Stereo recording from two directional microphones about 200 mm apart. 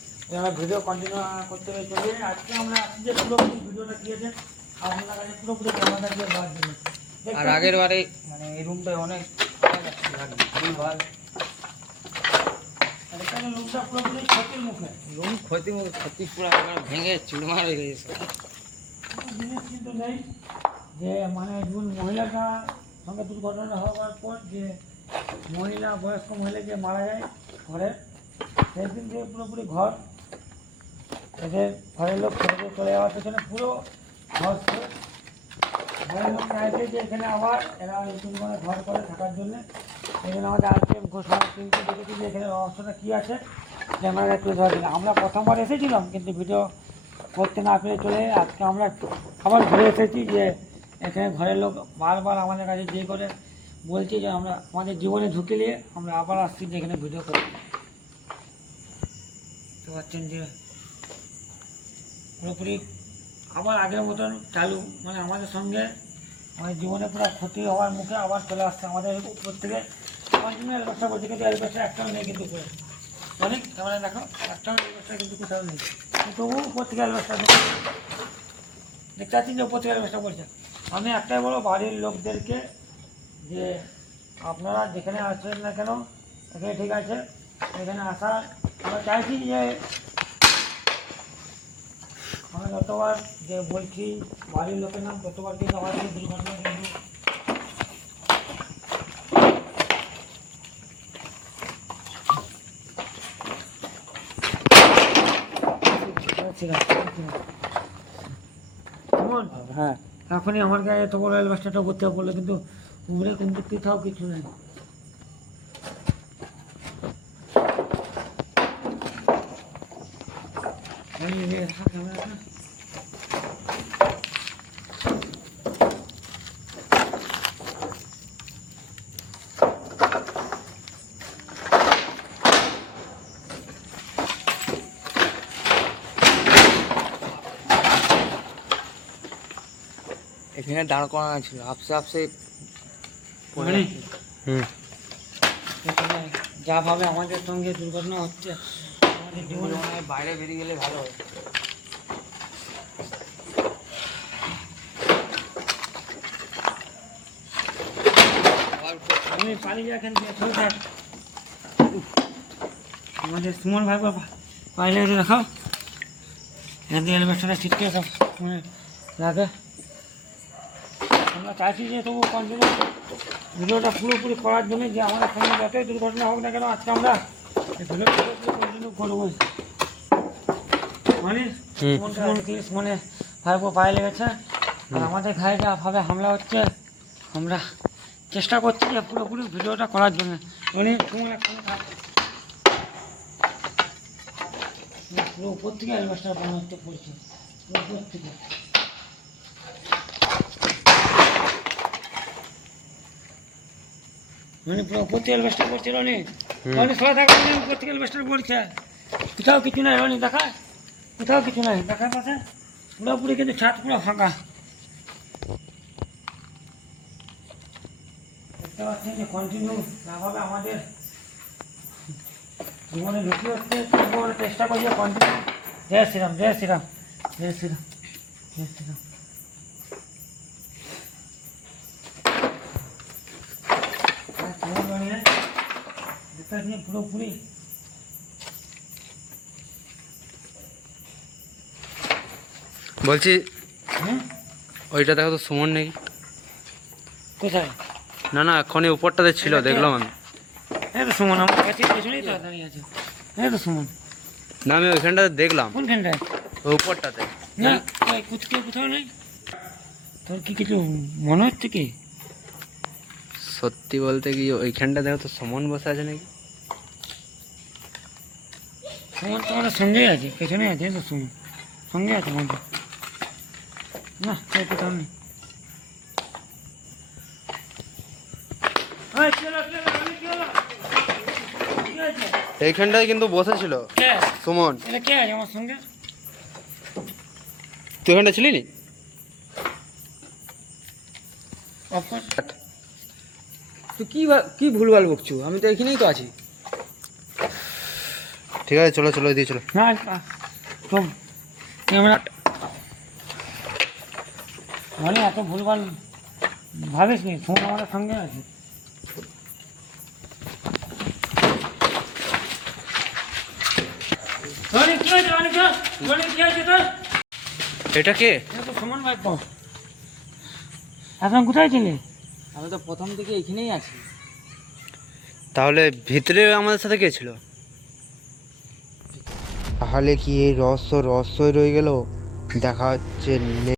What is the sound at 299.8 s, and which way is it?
Speech, 40° right (ahead or behind).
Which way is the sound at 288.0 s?
40° right (ahead or behind).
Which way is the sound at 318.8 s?
20° left (ahead or behind).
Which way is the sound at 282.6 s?
10° right (ahead or behind).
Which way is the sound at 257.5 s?
55° right (ahead or behind).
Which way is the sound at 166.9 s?
35° right (ahead or behind).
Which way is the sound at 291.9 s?
45° right (ahead or behind).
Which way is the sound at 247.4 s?
45° right (ahead or behind).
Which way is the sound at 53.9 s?
25° right (ahead or behind).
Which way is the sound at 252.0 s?
50° right (ahead or behind).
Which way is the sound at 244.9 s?
20° right (ahead or behind).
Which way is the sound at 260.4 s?
55° right (ahead or behind).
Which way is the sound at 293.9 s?
30° right (ahead or behind).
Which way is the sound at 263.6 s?
25° right (ahead or behind).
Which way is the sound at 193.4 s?
15° left (ahead or behind).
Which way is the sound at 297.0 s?
10° right (ahead or behind).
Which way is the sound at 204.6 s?
60° right (ahead or behind).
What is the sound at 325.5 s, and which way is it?
Speech, 10° right (ahead or behind).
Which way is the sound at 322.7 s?
30° right (ahead or behind).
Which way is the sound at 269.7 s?
60° right (ahead or behind).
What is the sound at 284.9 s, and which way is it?
Speech, 45° right (ahead or behind).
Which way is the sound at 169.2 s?
25° right (ahead or behind).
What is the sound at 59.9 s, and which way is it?
Speech, 60° right (ahead or behind).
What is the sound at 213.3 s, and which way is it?
Speech, 70° right (ahead or behind).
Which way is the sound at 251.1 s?
30° right (ahead or behind).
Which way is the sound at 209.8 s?
30° right (ahead or behind).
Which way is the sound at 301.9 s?
70° right (ahead or behind).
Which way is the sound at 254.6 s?
35° right (ahead or behind).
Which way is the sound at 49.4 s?
15° right (ahead or behind).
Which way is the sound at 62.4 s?
60° right (ahead or behind).